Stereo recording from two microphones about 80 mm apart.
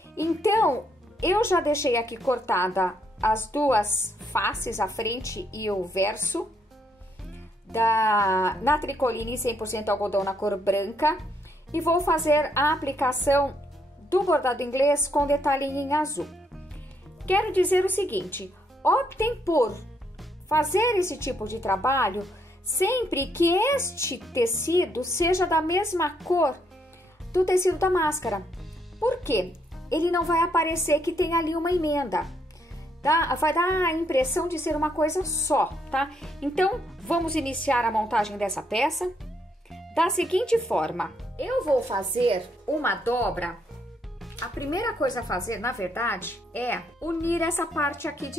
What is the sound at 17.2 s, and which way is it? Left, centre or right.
A woman's voice, centre.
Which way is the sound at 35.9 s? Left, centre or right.
Centre.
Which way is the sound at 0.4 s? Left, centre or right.
Left.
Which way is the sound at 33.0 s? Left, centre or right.
Left.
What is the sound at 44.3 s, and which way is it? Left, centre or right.
Speech, left.